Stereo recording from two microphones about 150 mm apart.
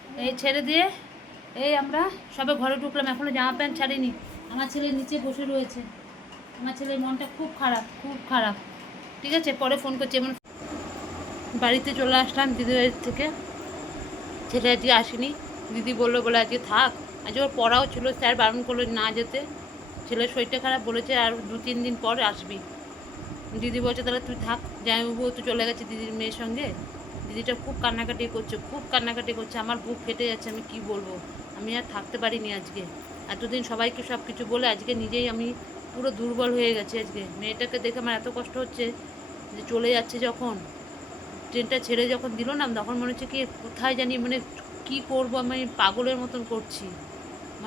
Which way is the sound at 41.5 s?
5° right (ahead or behind).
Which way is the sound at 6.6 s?
45° left (ahead or behind).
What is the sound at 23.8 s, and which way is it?
Speech, centre (ahead or behind).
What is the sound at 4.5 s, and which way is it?
A woman's voice, 40° left (ahead or behind).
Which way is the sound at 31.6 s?
Centre (ahead or behind).